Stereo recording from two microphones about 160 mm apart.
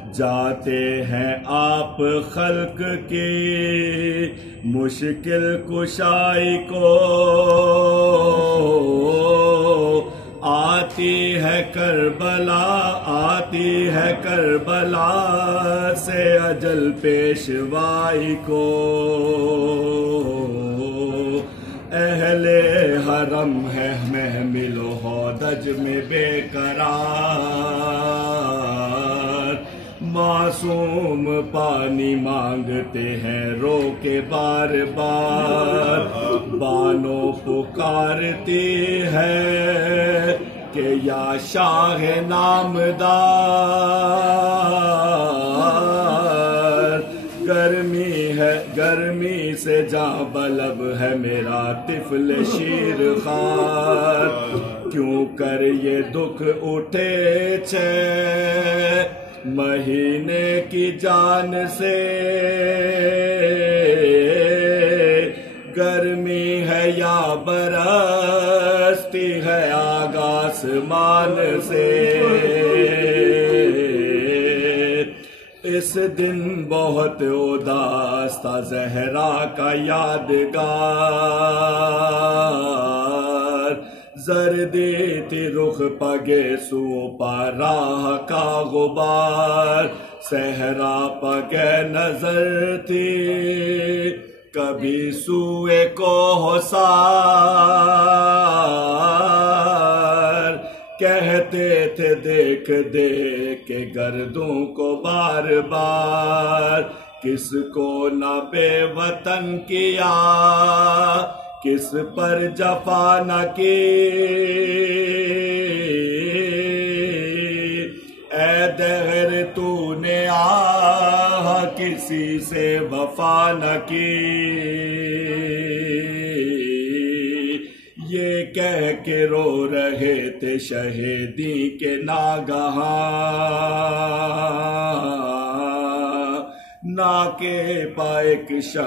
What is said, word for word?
जाते हैं आप खल्क की मुश्किल कुशाई को, आती है करबला आती है करबला से अजल पेशवाई को। अहले हरम है मैं मिलो हौदज में बेकरार, मासूम पानी मांगते हैं रो के बार बार। बानो पुकारती है कि या शाह नामदार, गर्मी है गर्मी से जहाँ बलब है मेरा तिफल शीर खार। क्यों कर ये दुख उठे छे महीने की जान से, गर्मी है या बरसती है आग आसमान से। इस दिन बहुत उदास था ज़हरा का यादगार, जर्दी थी रुख पगे सू राह का गुबार। सहरा पगे नजर थी कभी सूए को होसार, कहते थे देख देख के गर्दों को बार बार। किसको न बेवतन किया किस पर जफा न की, ऐ दहर तूने आह किसी से वफा न की। ये कह के रो रहे थे शहीदी के नागहां, ना के पाए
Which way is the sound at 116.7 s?
25° right (ahead or behind).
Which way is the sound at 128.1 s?
30° right (ahead or behind).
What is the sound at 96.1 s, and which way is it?
Mantra, 30° right (ahead or behind).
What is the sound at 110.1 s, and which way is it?
Mantra, 25° right (ahead or behind).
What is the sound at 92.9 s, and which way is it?
Mantra, 25° right (ahead or behind).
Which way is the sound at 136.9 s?
30° right (ahead or behind).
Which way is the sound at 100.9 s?
30° right (ahead or behind).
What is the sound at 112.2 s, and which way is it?
Mantra, 25° right (ahead or behind).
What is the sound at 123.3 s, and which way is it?
Mantra, 30° right (ahead or behind).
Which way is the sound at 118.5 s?
25° right (ahead or behind).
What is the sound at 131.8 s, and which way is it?
Mantra, 30° right (ahead or behind).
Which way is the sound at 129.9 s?
30° right (ahead or behind).